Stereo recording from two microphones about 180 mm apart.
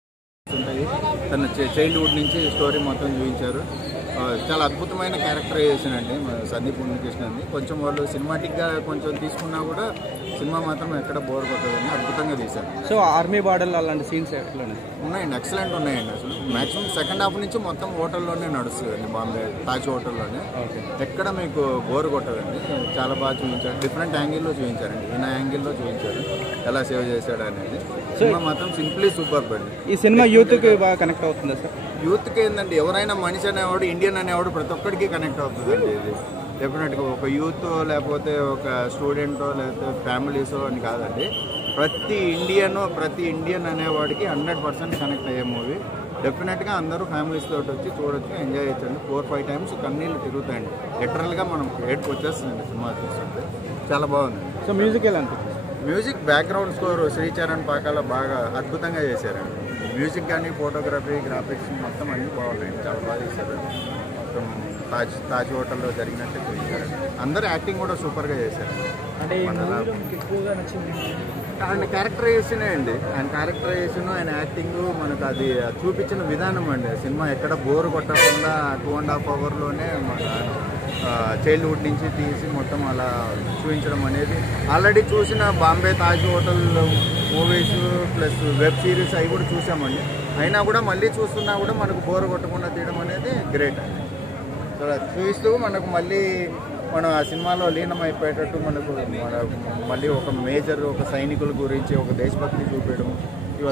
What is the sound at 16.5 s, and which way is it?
Speech, centre (ahead or behind).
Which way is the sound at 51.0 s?
Centre (ahead or behind).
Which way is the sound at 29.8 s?
40° right (ahead or behind).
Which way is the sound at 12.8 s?
30° right (ahead or behind).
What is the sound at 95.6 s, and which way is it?
A man's voice, 10° right (ahead or behind).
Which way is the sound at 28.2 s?
45° right (ahead or behind).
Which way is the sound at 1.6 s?
10° right (ahead or behind).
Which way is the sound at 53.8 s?
10° right (ahead or behind).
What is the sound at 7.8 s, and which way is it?
Speech, 5° right (ahead or behind).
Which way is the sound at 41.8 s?
5° right (ahead or behind).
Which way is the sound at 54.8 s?
30° right (ahead or behind).